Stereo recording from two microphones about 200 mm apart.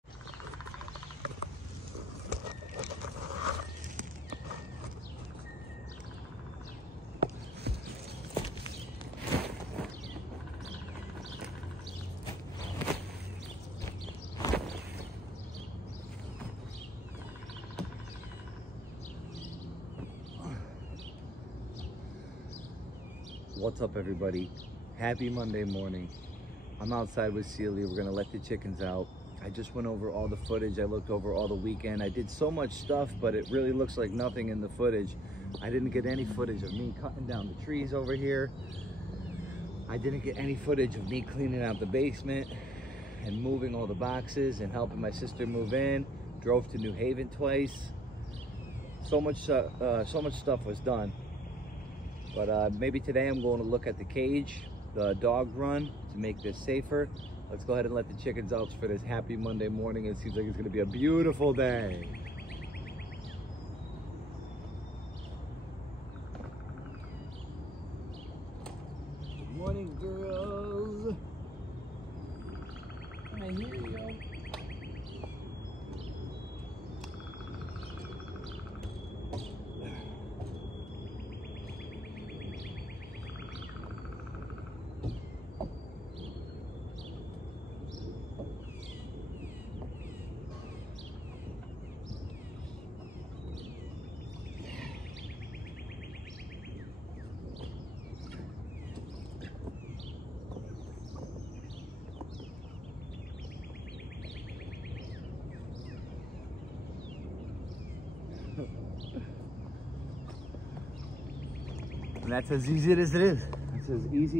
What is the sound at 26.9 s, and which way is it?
Speech, centre (ahead or behind).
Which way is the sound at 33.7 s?
20° right (ahead or behind).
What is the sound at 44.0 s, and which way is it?
Speech, centre (ahead or behind).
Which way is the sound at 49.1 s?
Centre (ahead or behind).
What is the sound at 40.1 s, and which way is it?
Speech, centre (ahead or behind).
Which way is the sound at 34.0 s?
Centre (ahead or behind).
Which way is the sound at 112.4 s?
10° right (ahead or behind).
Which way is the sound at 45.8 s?
Centre (ahead or behind).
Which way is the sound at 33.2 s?
Centre (ahead or behind).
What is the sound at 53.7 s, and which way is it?
Speech, centre (ahead or behind).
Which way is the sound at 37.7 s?
5° right (ahead or behind).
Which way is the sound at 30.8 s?
5° left (ahead or behind).